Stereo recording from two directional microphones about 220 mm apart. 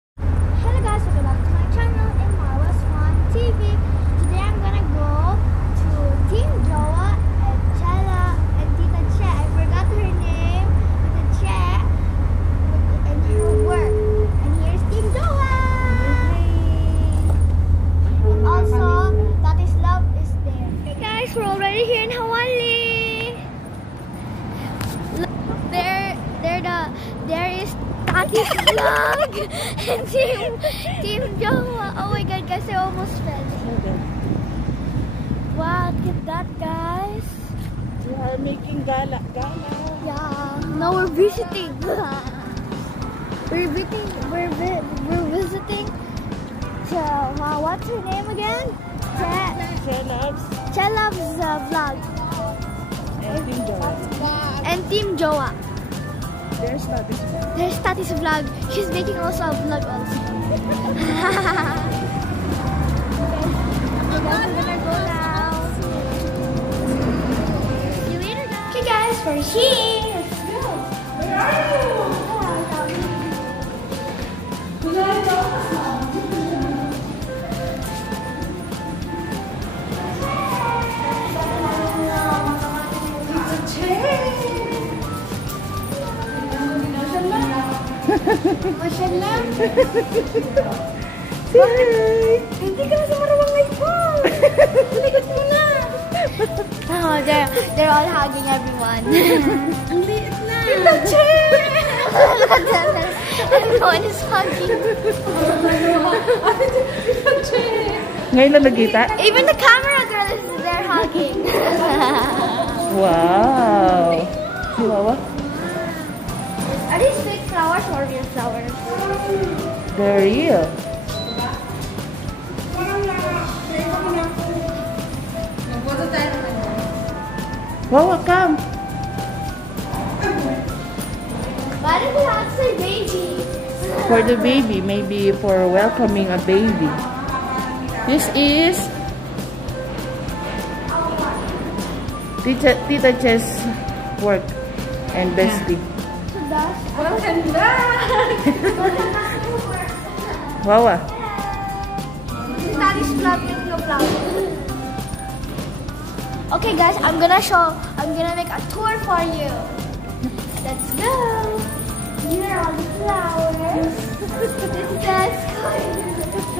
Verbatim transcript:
Hello guys, welcome back to my channel in Marvelous Fun T V. Today I'm gonna go to Team Joa and Chella and Tita Che. I forgot her name, Tita Che, and her work. And here's Team Joa. And also, Tati's Love is there. Hey guys, we're already here in Hawali. There, there, the, there is Tati's Vlog and Team, Team Joa. Oh my god, guys, I almost fell. Wow, look at that, guys. We are making gala. Gala. Yeah. Now we're visiting. We're visiting. We're, vi we're visiting. So, uh, what's her name again? Che Loves. Che Loves uh, Vlog. And Team Joa. And Team Joa. There's Tati's Vlog. There's Tati's Vlog. She's making also a vlog also. We're gonna go now. See you later, guys. Okay, guys, we're here. Let's go. Where are you? Mashallah. Hi. Hindi ka na sa marawangay ko. Ligot mo na. Oh, they're, they're all hugging everyone. Ang liit na. Tita Che. Everyone is hugging. Tita Che. Ngayon lang nagkita? Even the camera girl is there hugging. Wow. Wow. Are these fake flowers or real flowers? They're real. Wow, come. Why did we have to say baby? For the baby, maybe for welcoming a baby. This is Tita, Tita Che's work and bestie. Welcome back! Wow! This is Tati's Vlog with no vlog. Okay, guys, I'm gonna show. I'm gonna make a tour for you. Let's go. Here are all the flowers. This is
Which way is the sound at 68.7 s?
Centre (ahead or behind).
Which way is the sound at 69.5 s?
5° right (ahead or behind).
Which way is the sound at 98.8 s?
45° right (ahead or behind).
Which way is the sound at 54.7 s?
5° left (ahead or behind).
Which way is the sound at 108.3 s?
10° left (ahead or behind).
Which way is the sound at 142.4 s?
10° left (ahead or behind).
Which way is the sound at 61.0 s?
Centre (ahead or behind).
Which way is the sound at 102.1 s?
15° left (ahead or behind).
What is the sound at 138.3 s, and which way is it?
A woman's voice, 20° left (ahead or behind).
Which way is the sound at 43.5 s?
10° left (ahead or behind).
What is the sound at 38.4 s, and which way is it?
Speech, 20° left (ahead or behind).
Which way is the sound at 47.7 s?
15° left (ahead or behind).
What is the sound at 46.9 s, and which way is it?
Speech, 15° left (ahead or behind).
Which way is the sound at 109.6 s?
10° left (ahead or behind).